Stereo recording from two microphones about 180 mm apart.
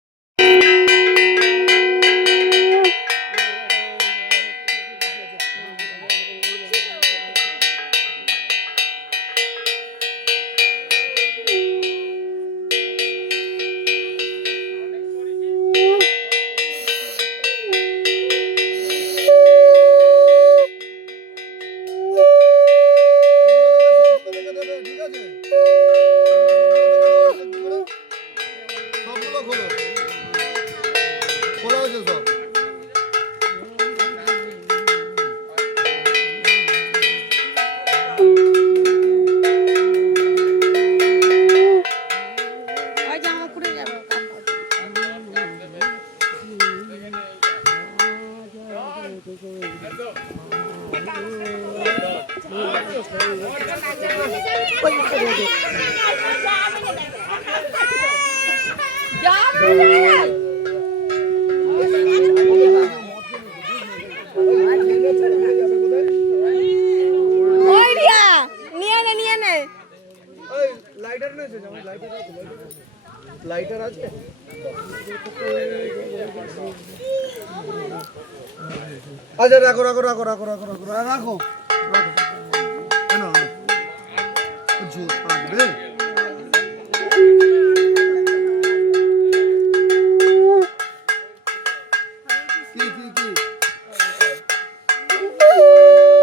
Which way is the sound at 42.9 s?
65° right (ahead or behind).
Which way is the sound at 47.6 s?
40° right (ahead or behind).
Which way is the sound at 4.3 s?
65° right (ahead or behind).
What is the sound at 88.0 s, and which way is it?
Cowbell, 30° right (ahead or behind).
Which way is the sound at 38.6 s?
65° right (ahead or behind).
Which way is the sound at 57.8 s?
55° right (ahead or behind).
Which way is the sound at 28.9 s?
50° right (ahead or behind).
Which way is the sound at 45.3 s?
70° right (ahead or behind).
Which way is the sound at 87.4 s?
60° right (ahead or behind).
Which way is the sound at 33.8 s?
40° right (ahead or behind).